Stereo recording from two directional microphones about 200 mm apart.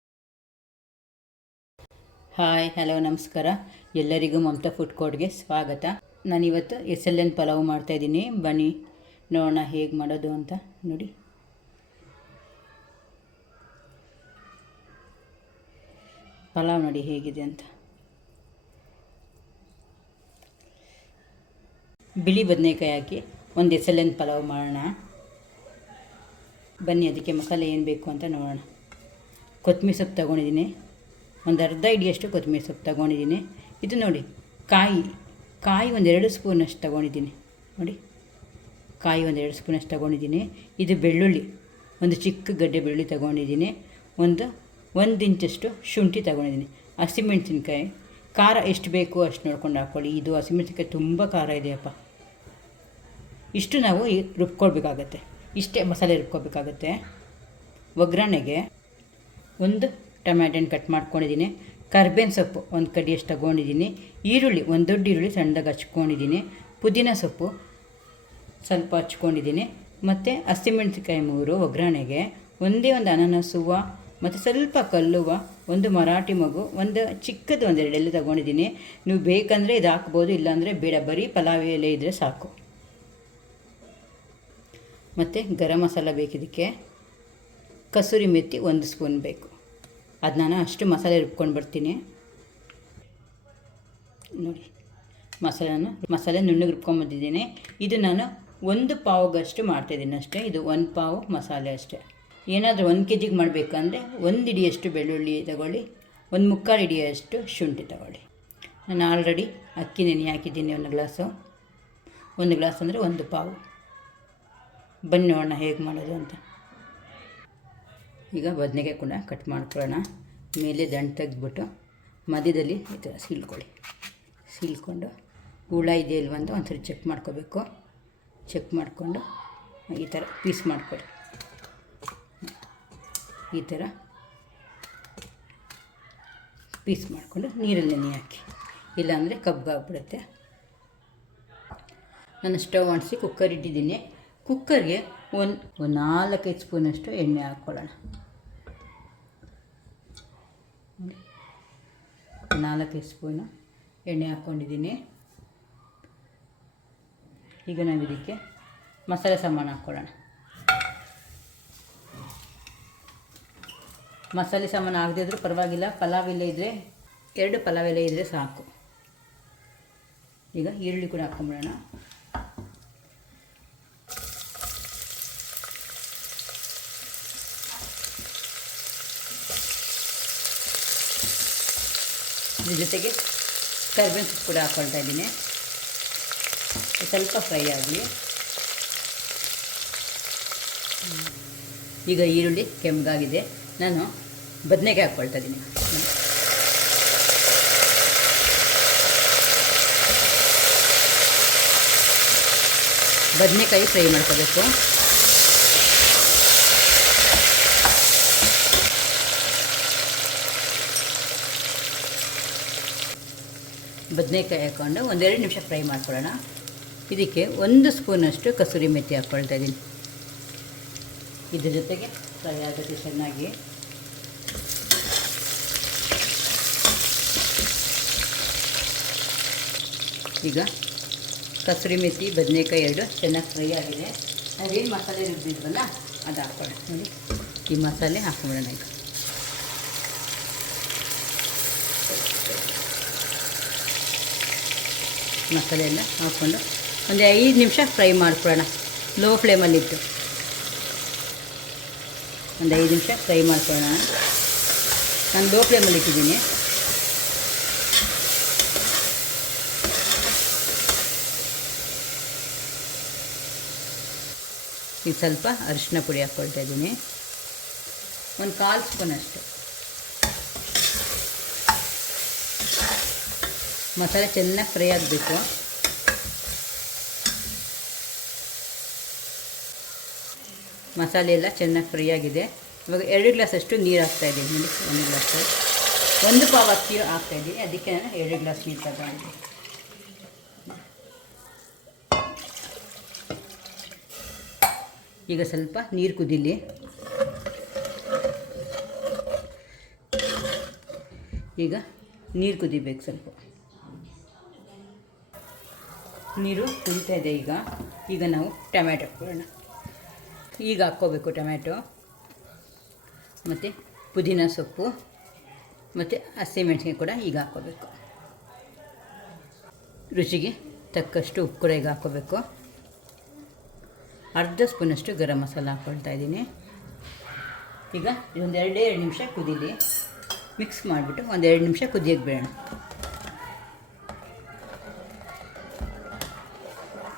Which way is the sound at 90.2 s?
35° left (ahead or behind).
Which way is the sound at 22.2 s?
35° left (ahead or behind).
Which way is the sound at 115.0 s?
35° left (ahead or behind).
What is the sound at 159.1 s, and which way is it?
Speech, 30° left (ahead or behind).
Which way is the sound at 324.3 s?
45° left (ahead or behind).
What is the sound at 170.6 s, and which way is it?
Speech, 40° left (ahead or behind).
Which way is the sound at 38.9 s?
40° left (ahead or behind).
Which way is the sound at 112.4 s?
35° left (ahead or behind).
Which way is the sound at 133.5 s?
45° left (ahead or behind).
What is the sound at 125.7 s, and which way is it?
A man's voice, 45° left (ahead or behind).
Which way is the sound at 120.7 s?
45° left (ahead or behind).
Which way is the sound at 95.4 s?
35° left (ahead or behind).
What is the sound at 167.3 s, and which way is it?
Speech, 50° left (ahead or behind).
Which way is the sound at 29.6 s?
40° left (ahead or behind).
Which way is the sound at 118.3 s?
45° left (ahead or behind).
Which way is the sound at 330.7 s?
50° left (ahead or behind).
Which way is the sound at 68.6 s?
45° left (ahead or behind).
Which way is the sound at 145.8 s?
20° left (ahead or behind).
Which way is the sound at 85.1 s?
35° left (ahead or behind).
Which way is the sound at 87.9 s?
35° left (ahead or behind).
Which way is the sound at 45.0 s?
35° left (ahead or behind).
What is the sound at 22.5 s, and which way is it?
Speech, 35° left (ahead or behind).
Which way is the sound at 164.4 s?
25° left (ahead or behind).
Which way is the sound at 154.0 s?
45° left (ahead or behind).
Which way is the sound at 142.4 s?
40° left (ahead or behind).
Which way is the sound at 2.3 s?
35° left (ahead or behind).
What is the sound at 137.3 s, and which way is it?
Speech, 45° left (ahead or behind).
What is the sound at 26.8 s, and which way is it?
Speech, 40° left (ahead or behind).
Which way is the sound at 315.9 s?
50° left (ahead or behind).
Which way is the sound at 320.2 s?
50° left (ahead or behind).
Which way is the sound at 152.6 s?
25° left (ahead or behind).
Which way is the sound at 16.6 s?
35° left (ahead or behind).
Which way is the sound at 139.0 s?
45° left (ahead or behind).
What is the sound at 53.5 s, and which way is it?
Speech, 35° left (ahead or behind).